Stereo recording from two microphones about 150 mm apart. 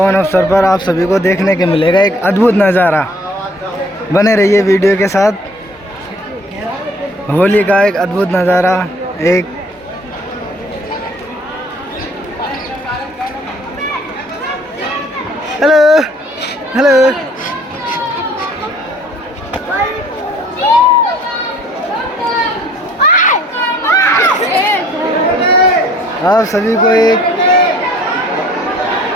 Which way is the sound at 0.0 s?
15° left (ahead or behind).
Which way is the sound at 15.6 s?
Centre (ahead or behind).